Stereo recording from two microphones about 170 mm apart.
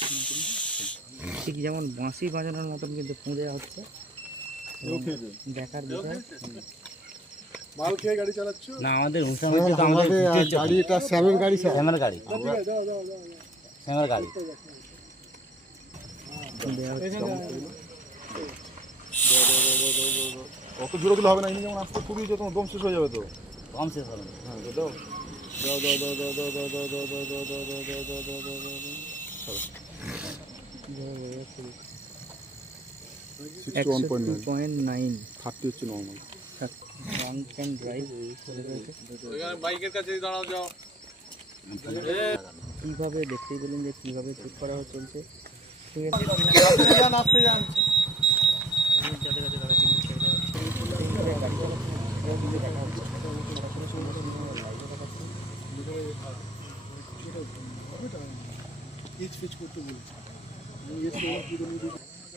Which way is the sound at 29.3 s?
10° left (ahead or behind).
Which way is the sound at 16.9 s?
50° right (ahead or behind).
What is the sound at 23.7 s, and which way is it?
Speech, 20° left (ahead or behind).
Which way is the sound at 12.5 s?
50° right (ahead or behind).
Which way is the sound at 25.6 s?
15° left (ahead or behind).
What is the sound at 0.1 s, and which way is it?
Snake, 10° left (ahead or behind).